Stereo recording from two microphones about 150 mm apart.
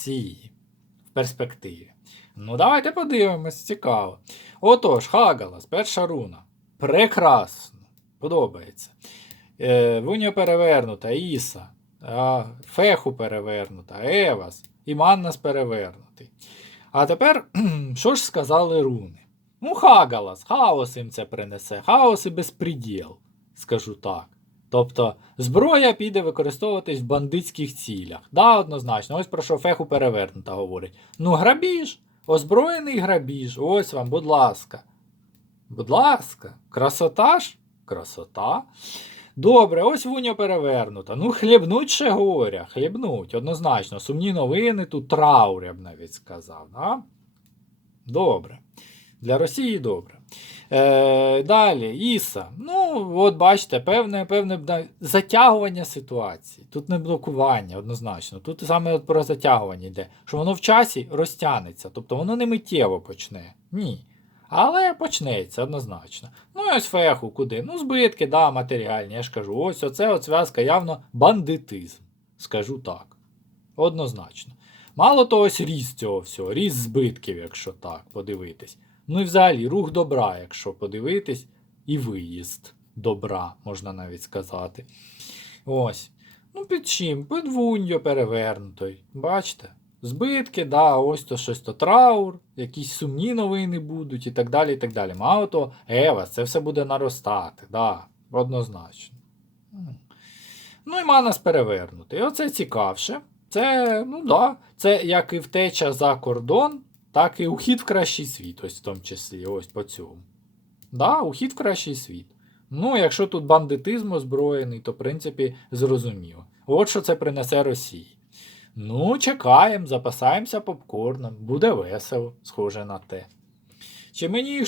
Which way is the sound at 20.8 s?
45° left (ahead or behind).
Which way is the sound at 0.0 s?
50° left (ahead or behind).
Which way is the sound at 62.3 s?
40° left (ahead or behind).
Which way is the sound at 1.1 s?
35° left (ahead or behind).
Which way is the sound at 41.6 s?
45° left (ahead or behind).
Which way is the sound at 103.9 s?
35° left (ahead or behind).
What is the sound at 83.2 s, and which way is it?
Speech, 35° left (ahead or behind).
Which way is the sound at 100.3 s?
50° left (ahead or behind).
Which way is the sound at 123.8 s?
45° left (ahead or behind).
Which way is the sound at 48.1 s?
45° left (ahead or behind).